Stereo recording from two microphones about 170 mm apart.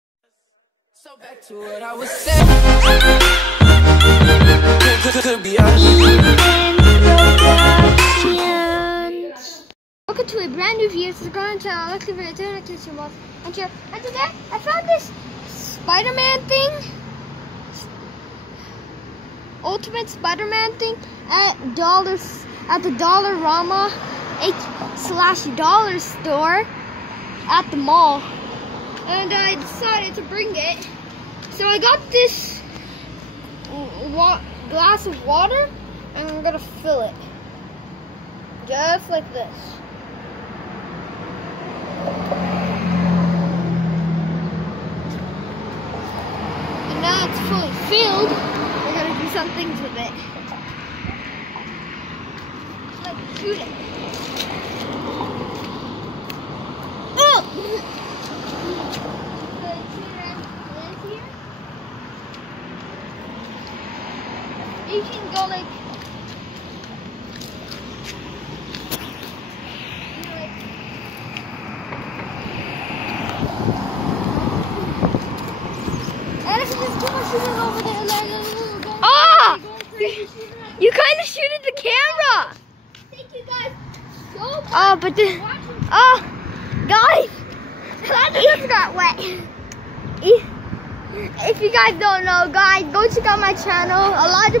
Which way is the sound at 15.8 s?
15° left (ahead or behind).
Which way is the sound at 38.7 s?
50° right (ahead or behind).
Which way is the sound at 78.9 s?
10° right (ahead or behind).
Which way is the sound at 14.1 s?
10° right (ahead or behind).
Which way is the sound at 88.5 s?
5° right (ahead or behind).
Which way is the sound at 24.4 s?
5° right (ahead or behind).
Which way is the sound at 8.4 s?
Centre (ahead or behind).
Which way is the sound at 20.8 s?
30° right (ahead or behind).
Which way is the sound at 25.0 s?
15° right (ahead or behind).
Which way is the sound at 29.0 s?
60° right (ahead or behind).